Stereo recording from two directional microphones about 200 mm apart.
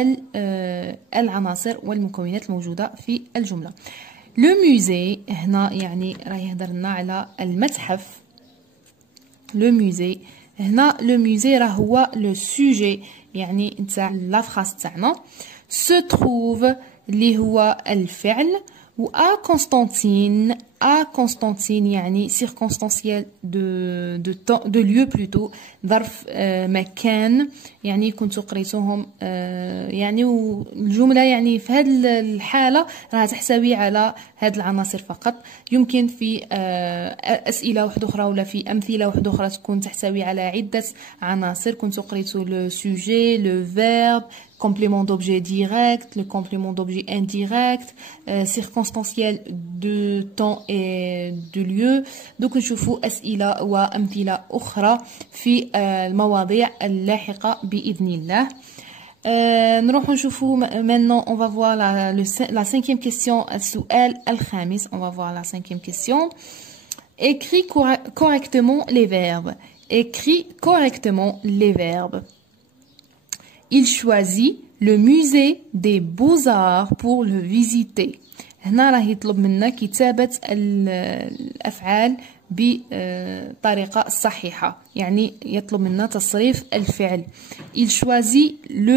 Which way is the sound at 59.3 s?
35° right (ahead or behind).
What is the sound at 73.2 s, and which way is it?
A woman's voice, 50° right (ahead or behind).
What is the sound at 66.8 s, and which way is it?
A woman's voice, 45° right (ahead or behind).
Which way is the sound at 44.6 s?
40° right (ahead or behind).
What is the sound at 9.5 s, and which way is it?
A woman's voice, 50° right (ahead or behind).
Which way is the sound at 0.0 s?
45° right (ahead or behind).